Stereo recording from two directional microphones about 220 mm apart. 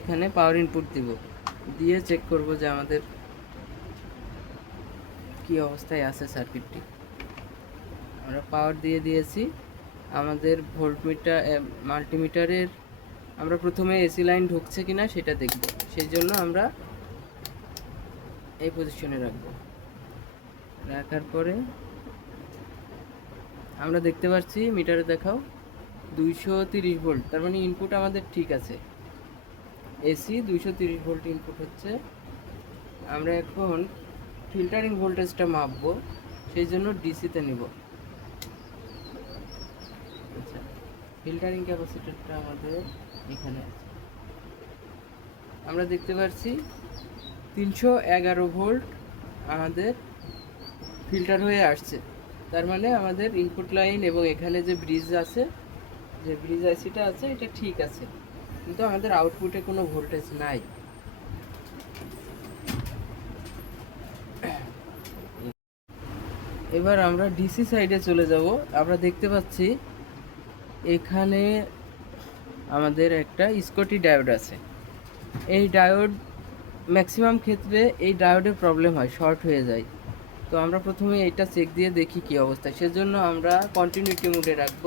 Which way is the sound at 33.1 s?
60° left (ahead or behind).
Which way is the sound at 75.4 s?
60° left (ahead or behind).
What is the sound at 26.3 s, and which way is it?
Speech, 60° left (ahead or behind).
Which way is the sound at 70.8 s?
60° left (ahead or behind).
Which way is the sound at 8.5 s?
55° left (ahead or behind).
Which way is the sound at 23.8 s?
60° left (ahead or behind).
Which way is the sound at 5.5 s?
60° left (ahead or behind).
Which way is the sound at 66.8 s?
65° left (ahead or behind).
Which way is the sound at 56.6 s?
45° left (ahead or behind).